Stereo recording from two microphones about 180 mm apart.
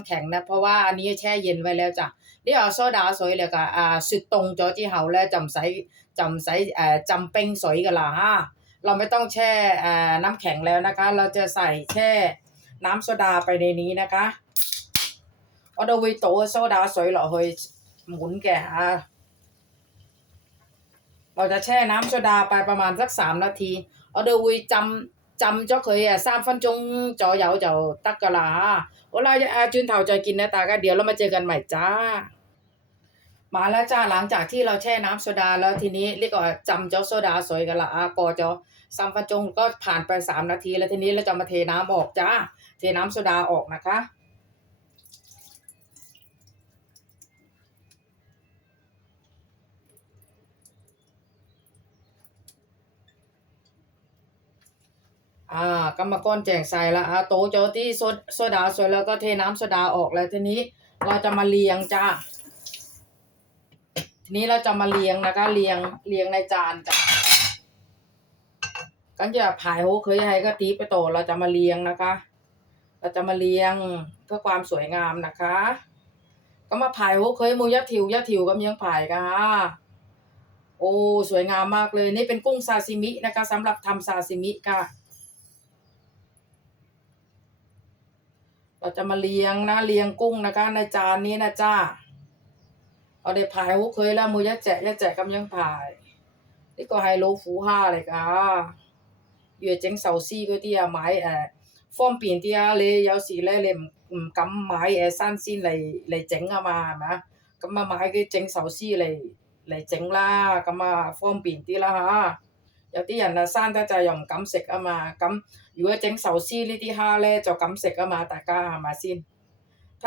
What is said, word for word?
แข็งนะเพราะว่าอันนี้แช่เย็นไว้แล้วจ้ะเดี๋ยวโซดาสวยเลยก็อ่าสุดตรงจอที่เฮาแล้วจำใสจำใสเอ่อจำเป้งสวยกันล่ะฮะเราไม่ต้องแช่อ่าน้ำแข็งแล้วนะคะเราจะใส่แช่น้ำโซดาไปในนี้นะคะเอาดูวิโตโซดาสวยหล่อเฮ้ยหมุนแกอ่ะเราจะแช่น้ำโซดาไปประมาณสักสามนาทีเอาดูวิจำจำcho佢啊三分鐘左右就得㗎啦好啦啊轉頭再見นะ大家เดี๋ยวเรามาเจอกันใหม่จ้ามาแล้วจ้าหลังจากที่เราแช่น้ำโซดาแล้วทีนี้เรียกว่าจำเจ้าโซดาสวยกันละอ่ะก็จะสาม分鐘ก็ผ่านไปสามนาทีแล้วทีนี้เราจะมาเทน้ำออกจ้าเทน้ำโซดาออกนะคะอ่ากรรมกรแจกใส่ละอ่ะโตโจที่โซโซดาสวยแล้วก็เทน้ำโซดาออกแล้วทีนี้เราจะมาเรียงจ้าทีนี้เราจะมาเรียงนะคะเรียงเรียงในจานจ้ะกันจะผ่ายโหเคยให้ก็ตีไปโตเราจะมาเรียงนะคะเราจะมาเรียงเพื่อความสวยงามนะคะก็มาผ่ายโหเคยมูยะถิวยะถิวก็ยังผ่ายค่ะโอ้สวยงามมากเลยนี่เป็นกุ้งซาซิมินะคะสำหรับทำซาซิมิค่ะเราจะมาเลี้ยงนะเลี้ยงกุ้งนะคะในจานนี้นะจ้าเอาได้ผายหูเคยแล้วมือยะแจะยะแจะกำยังผายนี่ก็ไฮโลฟูห้าเลยค่ะอยู่เจ๋งเสาซี่ก็ที่ไม้เอ่อฟอร์มเปลี่ยนที่เลย有時咧你唔唔敢買誒新鮮嚟嚟整啊嘛係咪啊咁啊買啲整壽司嚟嚟整啦咁啊方便啲啦嚇有啲人啊生得就又唔敢食啊嘛咁如果整壽司呢啲蝦咧就敢食啊嘛大家係咪先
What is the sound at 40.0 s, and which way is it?
Speech, 35° right (ahead or behind).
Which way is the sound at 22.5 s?
35° right (ahead or behind).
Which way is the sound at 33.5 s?
40° right (ahead or behind).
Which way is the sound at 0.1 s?
35° right (ahead or behind).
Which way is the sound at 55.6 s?
35° right (ahead or behind).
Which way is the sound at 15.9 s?
35° right (ahead or behind).